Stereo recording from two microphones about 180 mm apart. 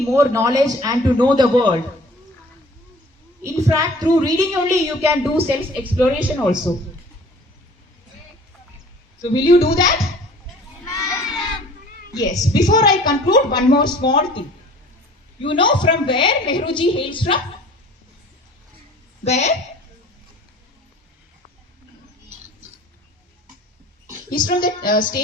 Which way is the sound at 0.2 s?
15° right (ahead or behind).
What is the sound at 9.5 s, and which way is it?
A child's voice, 45° left (ahead or behind).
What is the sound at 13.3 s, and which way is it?
A man's voice, 25° left (ahead or behind).